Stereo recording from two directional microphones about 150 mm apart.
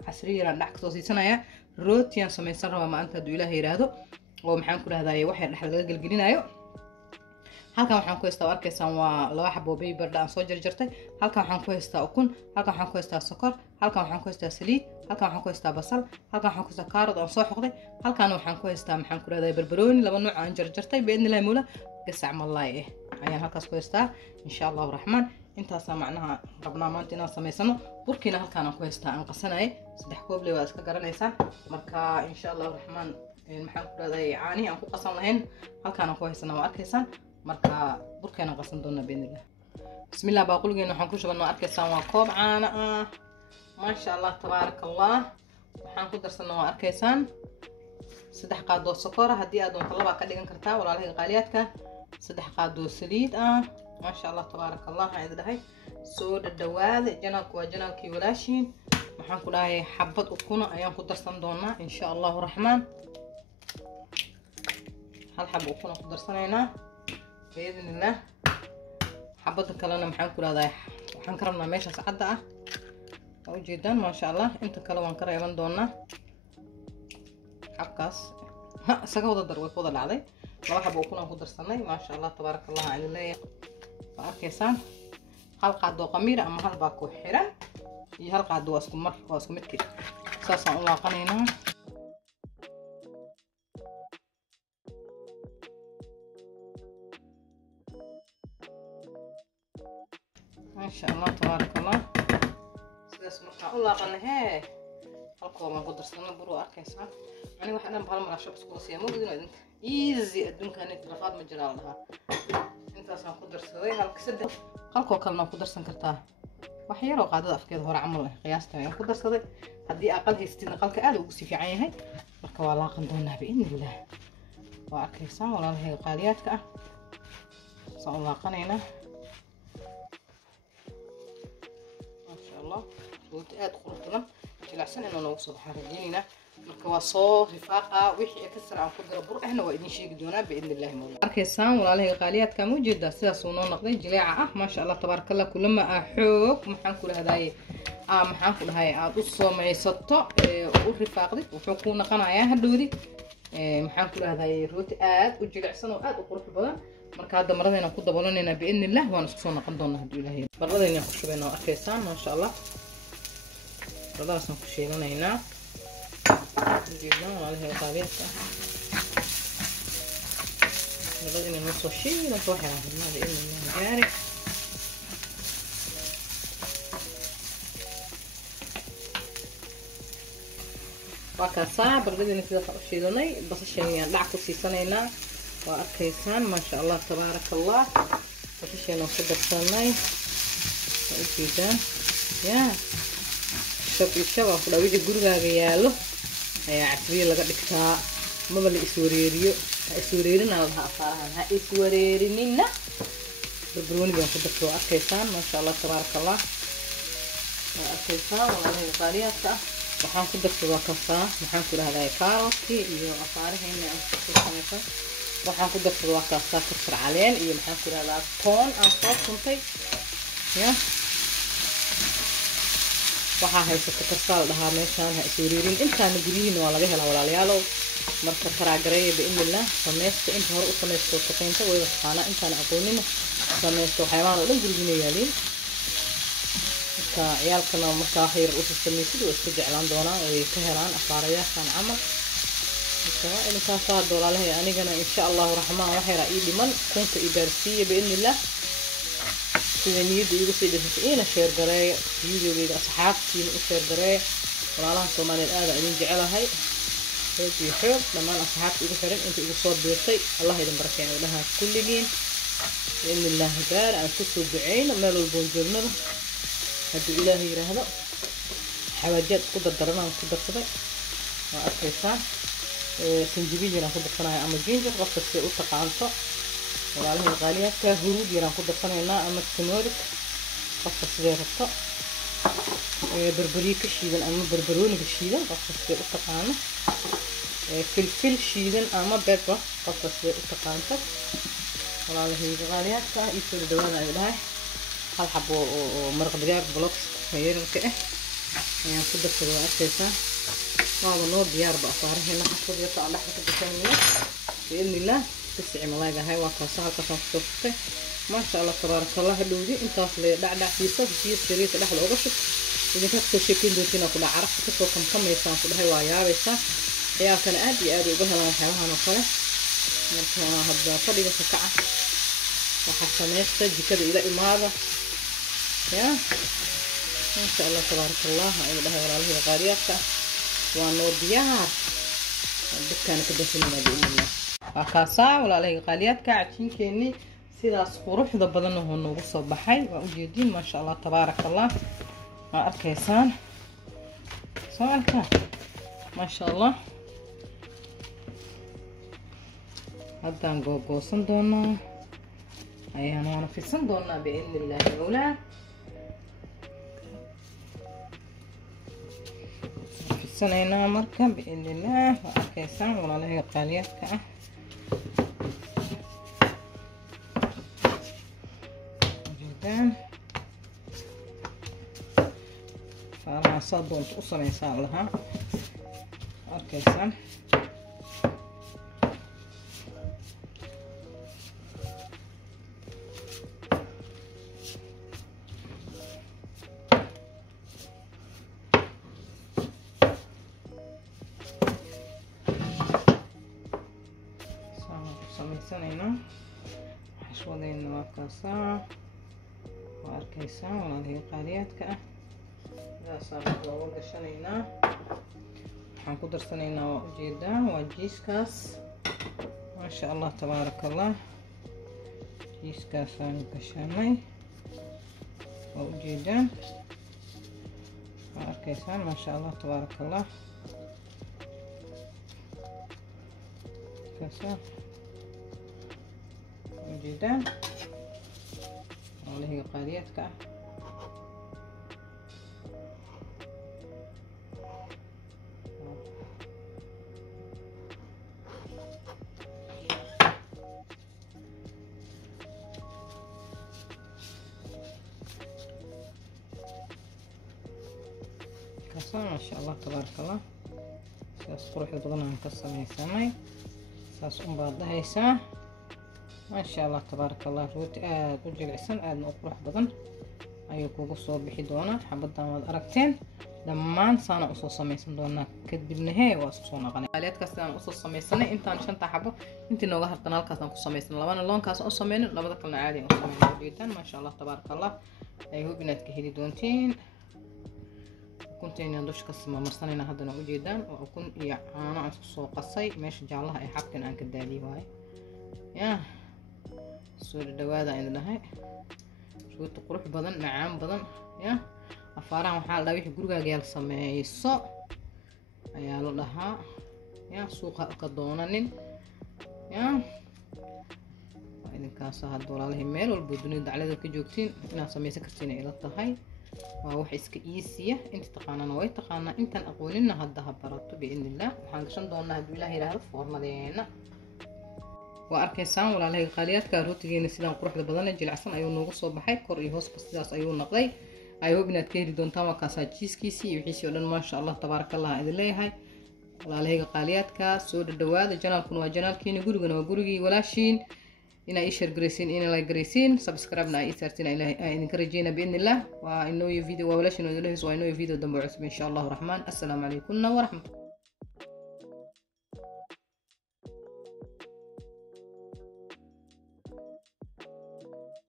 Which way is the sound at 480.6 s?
65° left (ahead or behind).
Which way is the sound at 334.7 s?
50° left (ahead or behind).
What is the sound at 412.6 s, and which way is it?
Speech, 90° left.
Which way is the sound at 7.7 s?
65° left (ahead or behind).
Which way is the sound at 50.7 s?
90° left.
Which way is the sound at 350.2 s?
60° left (ahead or behind).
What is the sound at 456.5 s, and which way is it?
Speech, 85° left.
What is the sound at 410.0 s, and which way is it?
Speech, 70° left (ahead or behind).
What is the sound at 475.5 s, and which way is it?
Speech, 90° left.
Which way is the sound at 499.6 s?
70° left (ahead or behind).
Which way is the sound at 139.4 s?
70° left (ahead or behind).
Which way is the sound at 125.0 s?
80° left.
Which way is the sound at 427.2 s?
60° left (ahead or behind).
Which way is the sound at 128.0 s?
75° left (ahead or behind).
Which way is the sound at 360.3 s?
65° left (ahead or behind).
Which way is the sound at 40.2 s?
70° left (ahead or behind).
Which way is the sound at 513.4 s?
75° left (ahead or behind).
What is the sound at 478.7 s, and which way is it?
Speech, 70° left (ahead or behind).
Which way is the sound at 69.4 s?
75° left (ahead or behind).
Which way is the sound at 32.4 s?
55° left (ahead or behind).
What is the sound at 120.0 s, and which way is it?
A woman's voice, 75° left (ahead or behind).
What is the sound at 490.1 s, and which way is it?
Speech, 70° left (ahead or behind).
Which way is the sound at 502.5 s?
65° left (ahead or behind).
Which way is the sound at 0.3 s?
75° left (ahead or behind).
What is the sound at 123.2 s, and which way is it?
A woman's voice, 75° left (ahead or behind).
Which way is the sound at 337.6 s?
55° left (ahead or behind).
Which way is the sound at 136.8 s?
75° left (ahead or behind).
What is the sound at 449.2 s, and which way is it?
Speech, 75° left (ahead or behind).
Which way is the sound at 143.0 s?
90° left.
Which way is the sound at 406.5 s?
80° left.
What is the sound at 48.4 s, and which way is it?
Speech, 85° left.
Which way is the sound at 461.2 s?
75° left (ahead or behind).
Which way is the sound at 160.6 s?
45° right (ahead or behind).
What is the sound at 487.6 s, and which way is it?
Speech, 75° left (ahead or behind).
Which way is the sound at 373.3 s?
70° left (ahead or behind).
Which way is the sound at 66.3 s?
90° left.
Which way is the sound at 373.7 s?
90° left.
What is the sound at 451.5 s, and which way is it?
Speech, 70° left (ahead or behind).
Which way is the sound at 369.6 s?
80° left.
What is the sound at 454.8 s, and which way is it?
Speech, 80° left.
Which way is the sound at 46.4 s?
90° left.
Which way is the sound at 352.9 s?
60° left (ahead or behind).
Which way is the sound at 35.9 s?
70° left (ahead or behind).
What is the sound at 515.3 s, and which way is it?
Speech, 70° left (ahead or behind).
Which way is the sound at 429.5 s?
90° left.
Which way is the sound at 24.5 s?
75° left (ahead or behind).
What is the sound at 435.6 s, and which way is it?
Music, centre (ahead or behind).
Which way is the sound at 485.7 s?
75° left (ahead or behind).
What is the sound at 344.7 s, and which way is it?
Speech, 60° left (ahead or behind).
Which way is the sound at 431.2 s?
Centre (ahead or behind).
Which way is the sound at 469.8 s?
60° left (ahead or behind).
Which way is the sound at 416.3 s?
90° left.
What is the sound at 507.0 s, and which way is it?
Speech, 75° left (ahead or behind).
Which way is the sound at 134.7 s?
75° left (ahead or behind).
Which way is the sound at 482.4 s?
80° left.